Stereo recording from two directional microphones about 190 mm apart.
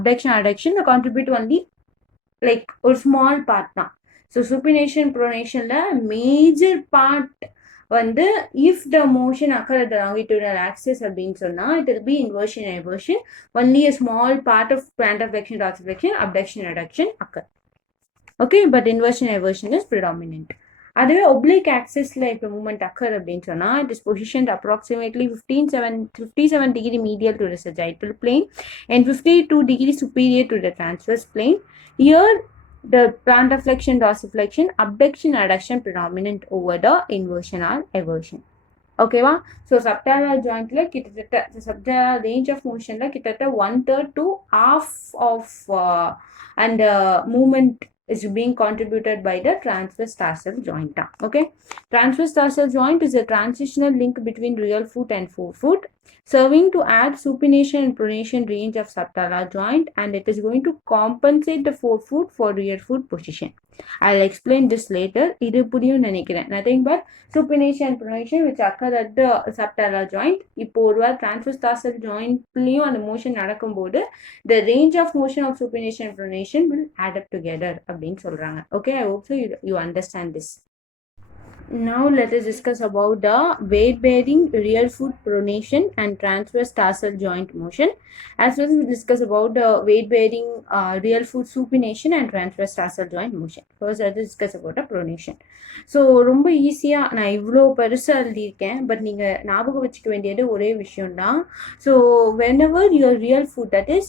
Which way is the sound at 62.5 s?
30° left (ahead or behind).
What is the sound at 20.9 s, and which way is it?
A woman's voice, 35° left (ahead or behind).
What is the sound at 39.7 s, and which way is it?
A woman's voice, 35° left (ahead or behind).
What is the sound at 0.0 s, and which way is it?
A woman's voice, 25° left (ahead or behind).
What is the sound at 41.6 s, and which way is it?
Speech, 35° left (ahead or behind).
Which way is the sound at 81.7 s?
40° left (ahead or behind).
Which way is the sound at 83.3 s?
35° left (ahead or behind).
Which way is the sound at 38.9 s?
20° left (ahead or behind).